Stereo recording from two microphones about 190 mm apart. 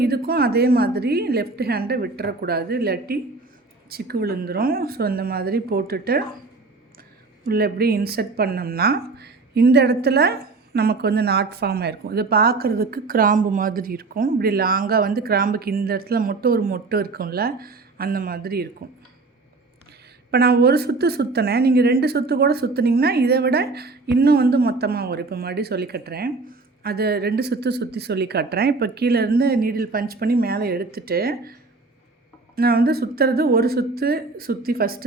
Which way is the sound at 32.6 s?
55° right (ahead or behind).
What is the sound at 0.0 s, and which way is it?
A woman's voice, 55° right (ahead or behind).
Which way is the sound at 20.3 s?
55° right (ahead or behind).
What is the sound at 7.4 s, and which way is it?
A woman's voice, 55° right (ahead or behind).